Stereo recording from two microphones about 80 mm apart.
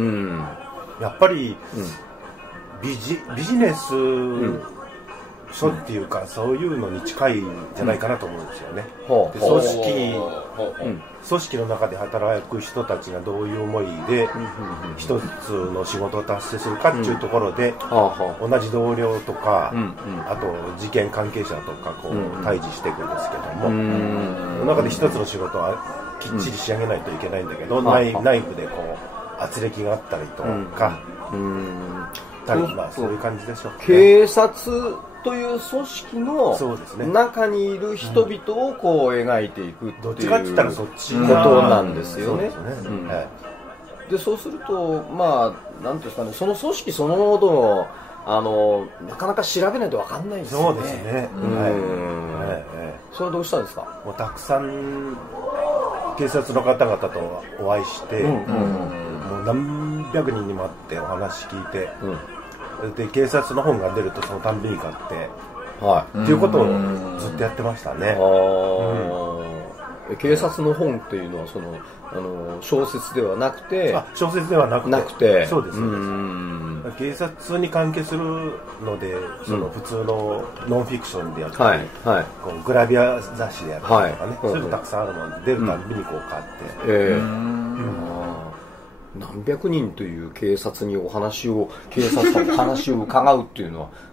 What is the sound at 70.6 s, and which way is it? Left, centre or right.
Speech, centre.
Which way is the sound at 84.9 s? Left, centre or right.
Right.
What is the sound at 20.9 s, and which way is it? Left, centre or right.
Speech, right.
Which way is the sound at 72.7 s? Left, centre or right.
Centre.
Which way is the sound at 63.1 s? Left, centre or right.
Right.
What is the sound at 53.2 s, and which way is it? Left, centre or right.
Music, centre.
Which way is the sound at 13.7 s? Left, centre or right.
Right.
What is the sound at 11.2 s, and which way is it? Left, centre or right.
Speech, right.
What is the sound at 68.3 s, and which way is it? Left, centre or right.
Music, centre.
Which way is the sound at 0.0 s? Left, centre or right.
Centre.